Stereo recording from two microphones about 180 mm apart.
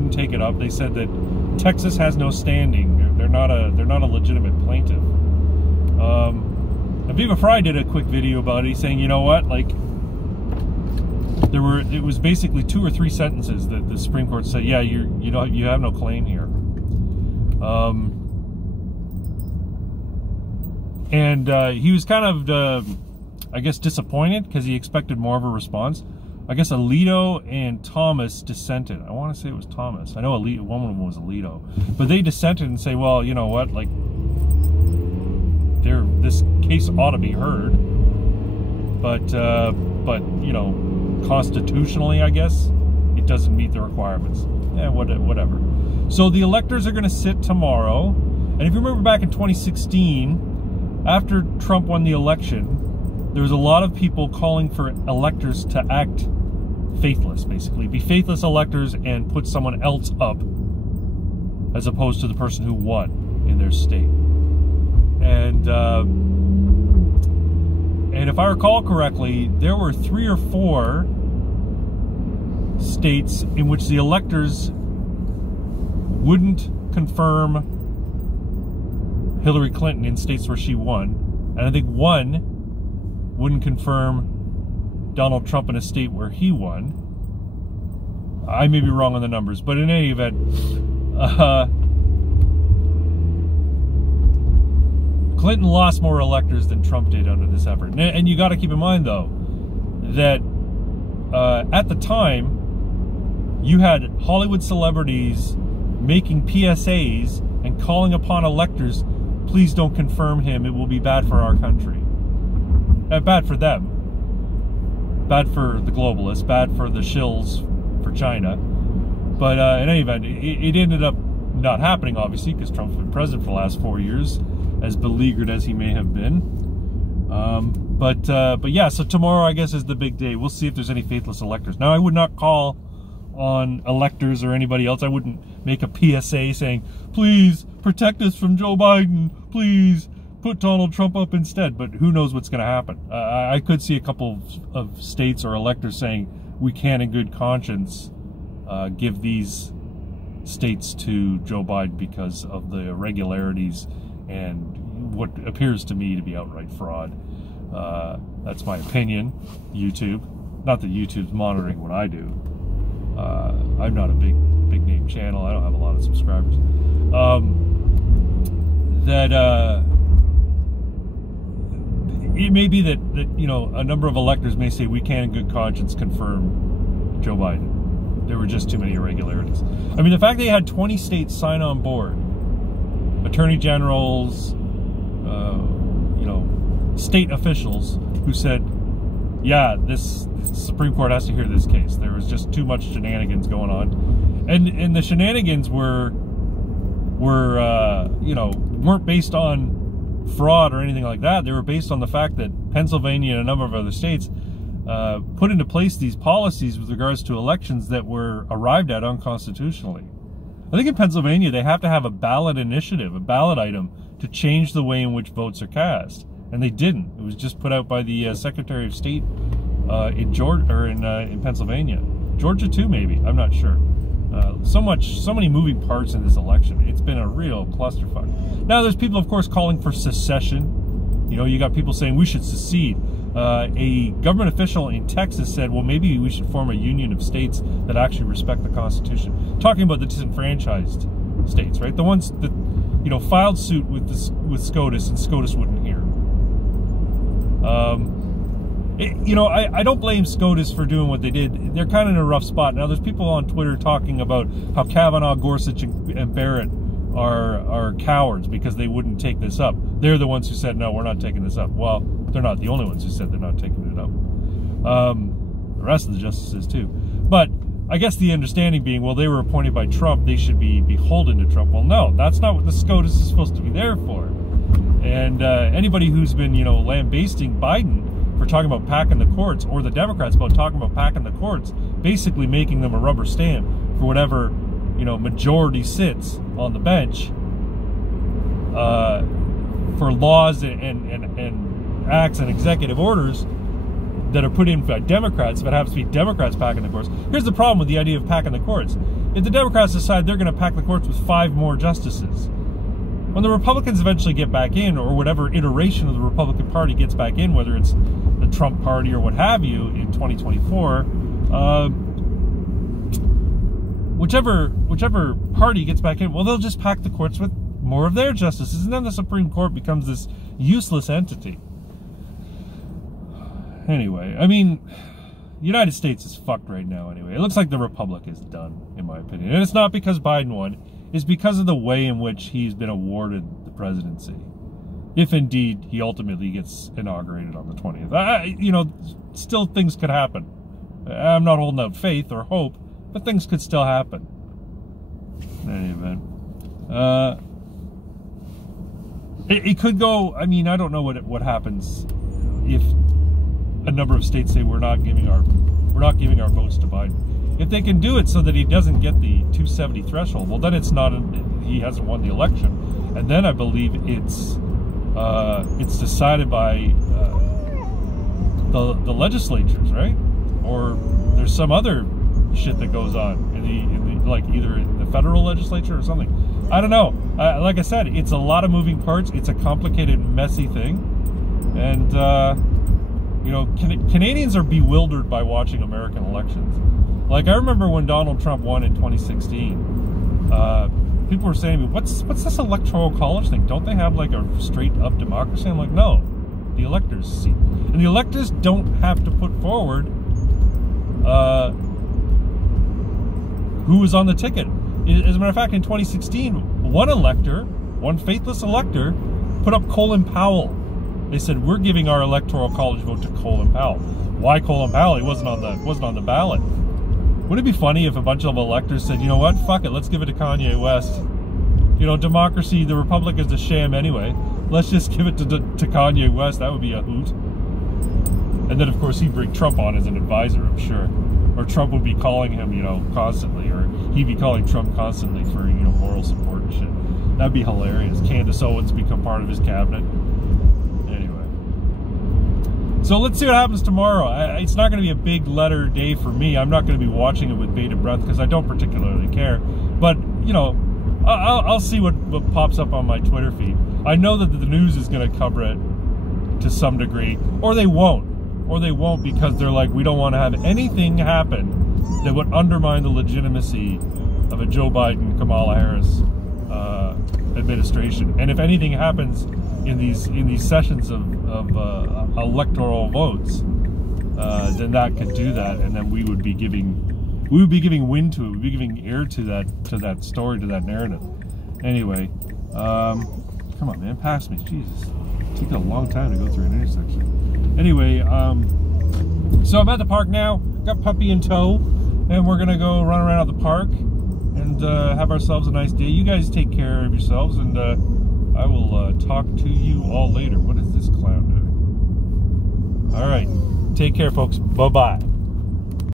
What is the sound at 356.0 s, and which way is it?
Speech, centre (ahead or behind).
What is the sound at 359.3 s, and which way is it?
Speech, centre (ahead or behind).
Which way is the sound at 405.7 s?
Centre (ahead or behind).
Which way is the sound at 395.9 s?
Centre (ahead or behind).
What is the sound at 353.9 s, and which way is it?
Speech, 5° left (ahead or behind).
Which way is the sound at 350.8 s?
Centre (ahead or behind).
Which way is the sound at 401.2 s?
Centre (ahead or behind).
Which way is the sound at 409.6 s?
Centre (ahead or behind).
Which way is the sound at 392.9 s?
Centre (ahead or behind).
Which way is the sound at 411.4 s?
Centre (ahead or behind).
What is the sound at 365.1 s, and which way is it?
Speech, 5° left (ahead or behind).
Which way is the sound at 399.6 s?
Centre (ahead or behind).